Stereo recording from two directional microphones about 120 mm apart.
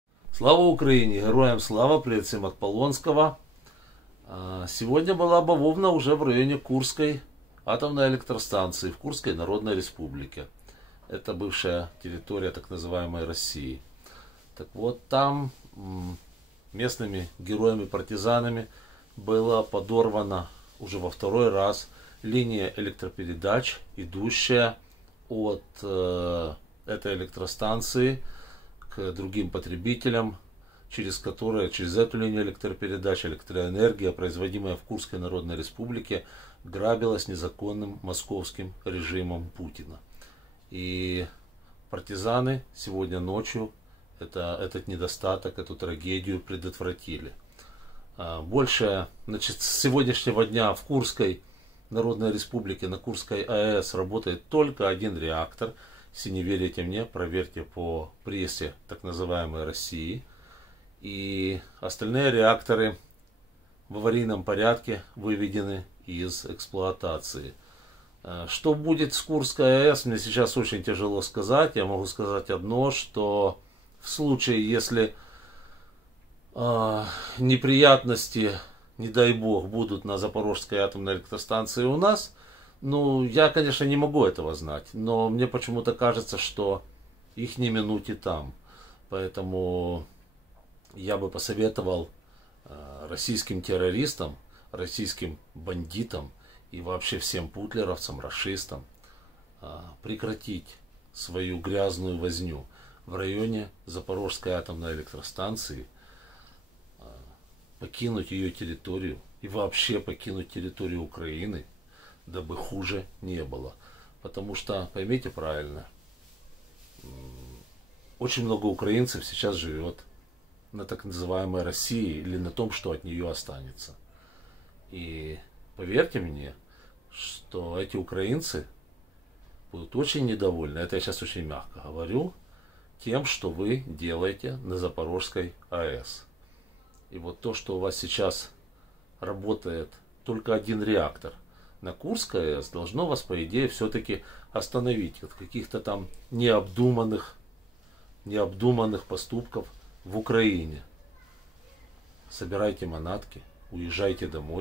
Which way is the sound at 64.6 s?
40° right (ahead or behind).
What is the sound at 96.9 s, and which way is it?
Speech, 20° right (ahead or behind).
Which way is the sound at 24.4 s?
20° right (ahead or behind).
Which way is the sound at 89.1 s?
25° right (ahead or behind).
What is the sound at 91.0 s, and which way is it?
Speech, 20° right (ahead or behind).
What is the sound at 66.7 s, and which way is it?
Speech, 25° right (ahead or behind).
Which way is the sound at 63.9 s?
20° right (ahead or behind).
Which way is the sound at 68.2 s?
25° right (ahead or behind).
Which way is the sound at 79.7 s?
15° right (ahead or behind).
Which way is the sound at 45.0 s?
20° right (ahead or behind).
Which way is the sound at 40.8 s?
25° right (ahead or behind).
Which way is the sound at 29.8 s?
20° right (ahead or behind).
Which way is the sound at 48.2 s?
25° right (ahead or behind).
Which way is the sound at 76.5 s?
25° right (ahead or behind).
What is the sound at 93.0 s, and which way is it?
Speech, 20° right (ahead or behind).